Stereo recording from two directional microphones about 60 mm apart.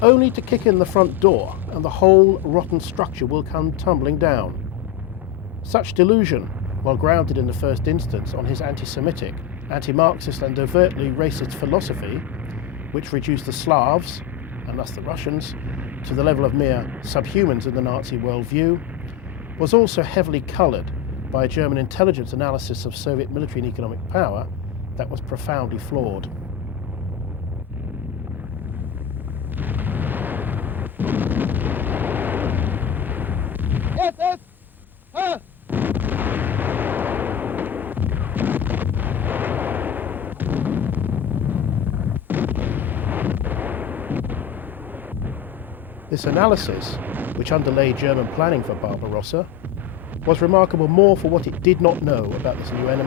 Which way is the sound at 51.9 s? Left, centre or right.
Right.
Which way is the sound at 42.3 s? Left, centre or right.
Right.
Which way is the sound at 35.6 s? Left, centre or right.
Right.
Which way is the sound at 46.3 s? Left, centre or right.
Right.